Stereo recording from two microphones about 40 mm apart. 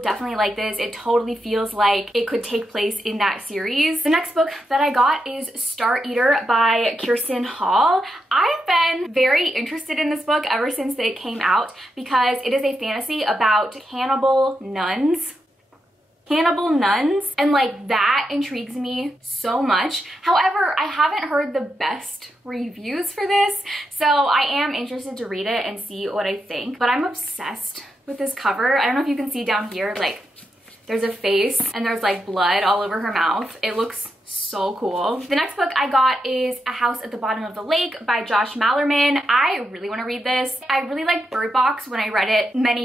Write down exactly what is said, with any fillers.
Definitely like this. It totally feels like it could take place in that series. The next book that I got is Star Eater by Kirsten Hall. I've been very interested in this book ever since it came out because it is a fantasy about cannibal nuns. Cannibal nuns, and like that intrigues me so much. However, I haven't heard the best reviews for this, so I am interested to read it and see what I think. But I'm obsessed with this cover. I don't know if you can see down here, like there's a face and there's like blood all over her mouth. It looks so cool. The next book I got is A House at the Bottom of the Lake by Josh Malerman. I really want to read this. I really liked Bird Box when I read it many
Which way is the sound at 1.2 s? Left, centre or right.
Centre.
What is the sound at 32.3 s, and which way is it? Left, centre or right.
A woman's voice, centre.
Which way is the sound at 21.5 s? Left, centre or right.
Centre.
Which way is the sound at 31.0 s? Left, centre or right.
Centre.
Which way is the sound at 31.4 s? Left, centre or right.
Right.